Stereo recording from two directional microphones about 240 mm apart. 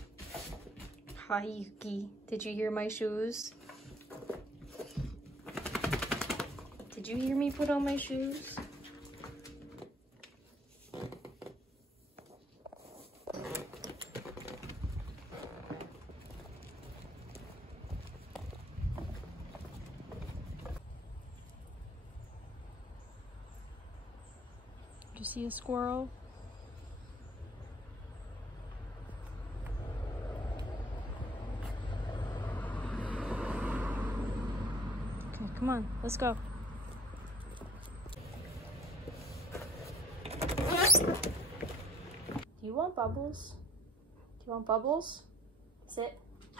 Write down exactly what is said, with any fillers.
Hi Yuki, did you hear my shoes? Did you hear me put on my shoes? Did you see a squirrel? Okay, come on, let's go. Do you want bubbles? Do you want bubbles? Sit.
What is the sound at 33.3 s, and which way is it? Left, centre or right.
Vehicle, centre.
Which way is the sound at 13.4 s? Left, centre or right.
Centre.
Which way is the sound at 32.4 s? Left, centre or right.
Centre.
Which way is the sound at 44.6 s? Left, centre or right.
Centre.